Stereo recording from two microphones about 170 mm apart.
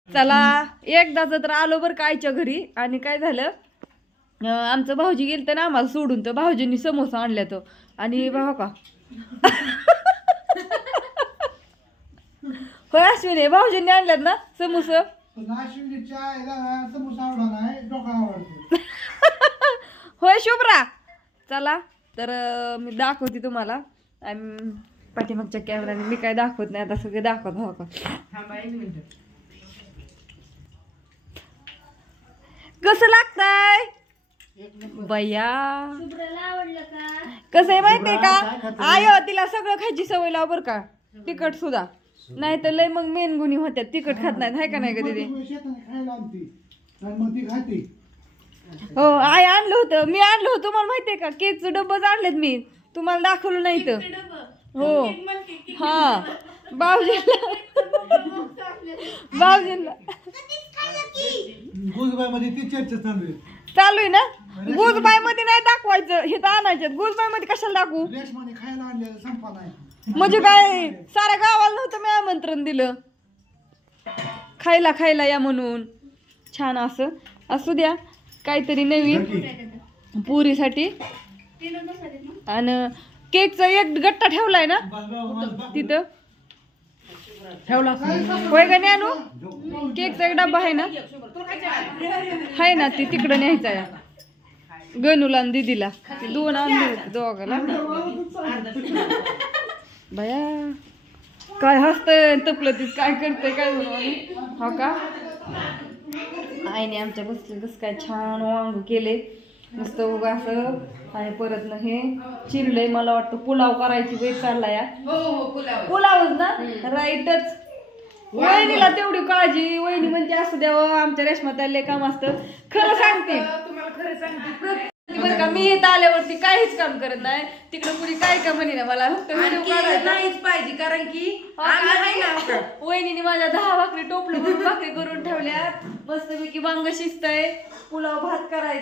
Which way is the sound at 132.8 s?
10° left (ahead or behind).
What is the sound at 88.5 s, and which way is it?
A woman's voice, 10° right (ahead or behind).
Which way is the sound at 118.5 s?
5° right (ahead or behind).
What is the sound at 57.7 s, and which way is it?
Laughter, 10° left (ahead or behind).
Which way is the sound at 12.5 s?
15° left (ahead or behind).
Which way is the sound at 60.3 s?
20° left (ahead or behind).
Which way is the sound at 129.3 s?
25° right (ahead or behind).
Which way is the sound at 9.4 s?
5° left (ahead or behind).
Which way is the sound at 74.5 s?
5° left (ahead or behind).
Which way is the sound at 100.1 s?
5° right (ahead or behind).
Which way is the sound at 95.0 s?
5° right (ahead or behind).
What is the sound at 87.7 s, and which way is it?
Speech, 50° left (ahead or behind).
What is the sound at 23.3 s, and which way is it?
A woman's voice, 15° left (ahead or behind).